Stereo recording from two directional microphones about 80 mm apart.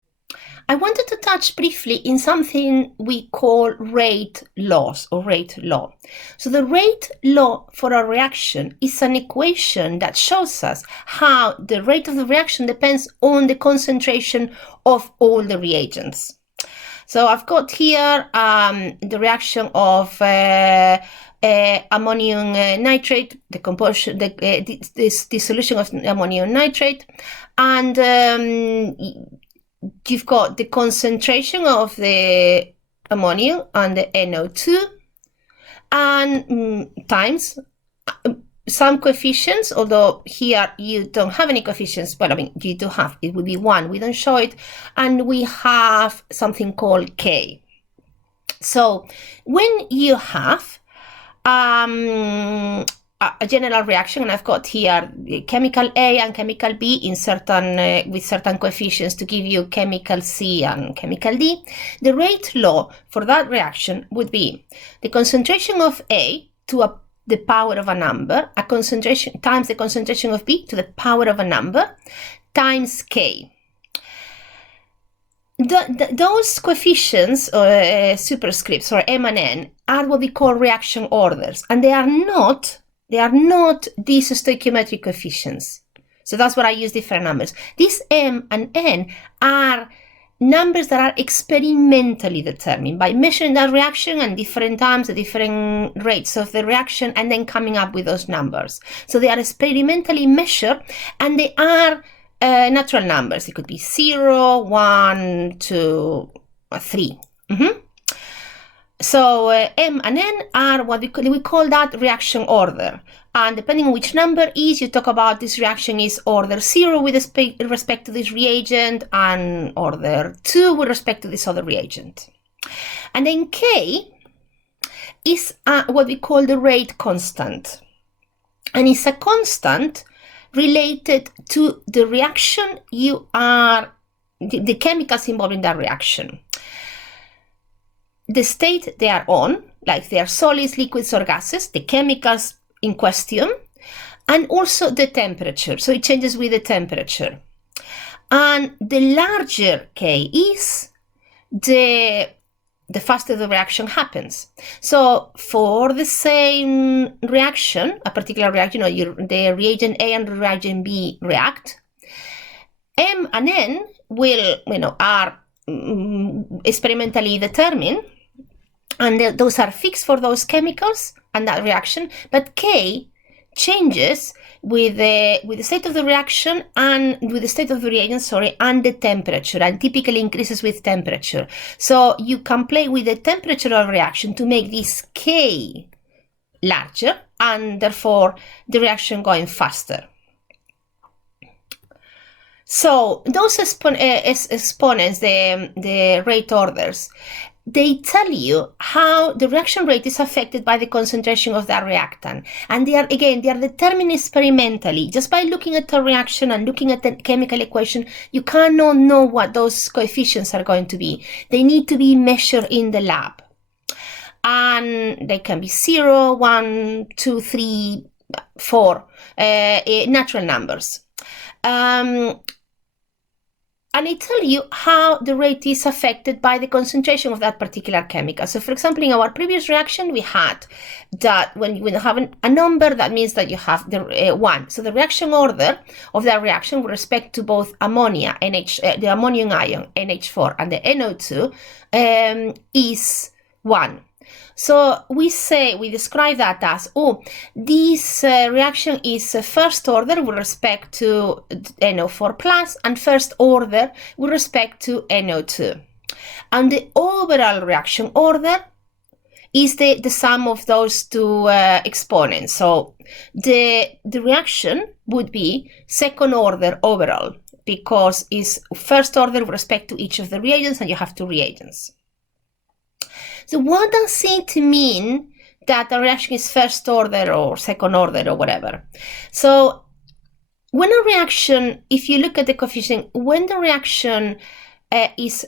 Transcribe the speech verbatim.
I wanted to touch briefly in something we call rate laws or rate law. So the rate law for a reaction is an equation that shows us how the rate of the reaction depends on the concentration of all the reagents. So I've got here um, the reaction of uh, uh, ammonium uh, nitrate, the composition, the, uh, this dissolution of ammonium nitrate, and um, you've got the concentration of the ammonium and the N O two, and mm, times some coefficients, although here you don't have any coefficients, but I mean, you do have, it would be one, we don't show it, and we have something called K. So when you have um, a general reaction, and I've got here chemical A and chemical B in certain uh, with certain coefficients to give you chemical C and chemical D, the rate law for that reaction would be the concentration of A to a, the power of a number, a concentration times the concentration of B to the power of a number, times K. The, the, those coefficients or uh, superscripts or M and N are what we call reaction orders, and they are not They are not these stoichiometric coefficients. So that's what I use different numbers. These M and N are numbers that are experimentally determined by measuring that reaction and different times, the different rates of the reaction, and then coming up with those numbers. So they are experimentally measured, and they are uh, natural numbers. It could be zero, one, two, three. Mm-hmm. So uh, M and N are what we call, we call that reaction order, and depending on which number is, you talk about this reaction is order zero with respect to this reagent and order two with respect to this other reagent. And then K is uh, what we call the rate constant, and it's a constant related to the reaction you are, the, the chemicals involved in that reaction, the state they are on, like they are solids, liquids, or gases, the chemicals in question, and also the temperature. So it changes with the temperature. And the larger K is, the, the faster the reaction happens. So for the same reaction, a particular reaction, you know, you, the reagent A and reagent B react, M and N will, you know, are mm, experimentally determined, and those are fixed for those chemicals and that reaction, but K changes with the with the state of the reaction and with the state of the reagent, sorry, and the temperature, and typically increases with temperature. So you can play with the temperature of reaction to make this K larger, and therefore the reaction going faster. So those expon uh, exponents, the the rate orders, they tell you how the reaction rate is affected by the concentration of that reactant. And they are, again, they are determined experimentally. Just by looking at the reaction and looking at the chemical equation, you cannot know what those coefficients are going to be. They need to be measured in the lab. And they can be zero, one, two, three, four, uh, natural numbers. Um, And I tell you how the rate is affected by the concentration of that particular chemical. So for example, in our previous reaction, we had that when you have a number, that means that you have the uh, one. So the reaction order of that reaction with respect to both ammonia, N H, uh, the ammonium ion, N H four, and the N O two um, is one. So we say, we describe that as, oh, this uh, reaction is uh, first order with respect to N O four plus and first order with respect to N O two. And the overall reaction order is the, the sum of those two uh, exponents. So the, the reaction would be second order overall, because it's first order with respect to each of the reagents, and you have two reagents. So what does it mean that a reaction is first order or second order or whatever? So when a reaction, if you look at the coefficient, when the reaction uh, is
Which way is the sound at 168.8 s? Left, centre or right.
Left.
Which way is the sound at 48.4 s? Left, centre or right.
Left.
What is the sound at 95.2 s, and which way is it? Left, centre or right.
A woman's voice, left.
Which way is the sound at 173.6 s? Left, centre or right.
Left.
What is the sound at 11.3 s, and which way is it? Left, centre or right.
Speech, left.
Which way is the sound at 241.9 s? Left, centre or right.
Left.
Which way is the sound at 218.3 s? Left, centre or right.
Left.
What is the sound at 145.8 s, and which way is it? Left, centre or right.
Speech, left.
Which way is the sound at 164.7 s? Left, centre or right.
Left.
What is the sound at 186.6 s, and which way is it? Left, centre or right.
Speech, left.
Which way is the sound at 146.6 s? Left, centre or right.
Left.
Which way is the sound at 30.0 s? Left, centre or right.
Left.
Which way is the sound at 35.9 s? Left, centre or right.
Left.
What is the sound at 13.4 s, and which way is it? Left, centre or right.
Speech, left.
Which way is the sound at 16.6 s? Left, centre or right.
Left.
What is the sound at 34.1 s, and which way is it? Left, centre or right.
Speech, left.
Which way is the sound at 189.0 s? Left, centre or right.
Left.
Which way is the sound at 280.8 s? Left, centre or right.
Left.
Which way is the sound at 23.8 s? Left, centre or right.
Left.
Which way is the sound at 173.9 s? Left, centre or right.
Left.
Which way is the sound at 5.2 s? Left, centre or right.
Left.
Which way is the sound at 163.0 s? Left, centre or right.
Left.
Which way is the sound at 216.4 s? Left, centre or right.
Left.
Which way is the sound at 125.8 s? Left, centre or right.
Left.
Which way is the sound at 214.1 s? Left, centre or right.
Left.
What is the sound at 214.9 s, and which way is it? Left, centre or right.
Speech, left.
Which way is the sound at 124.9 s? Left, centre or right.
Left.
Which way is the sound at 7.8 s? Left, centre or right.
Left.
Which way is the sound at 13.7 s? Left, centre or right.
Left.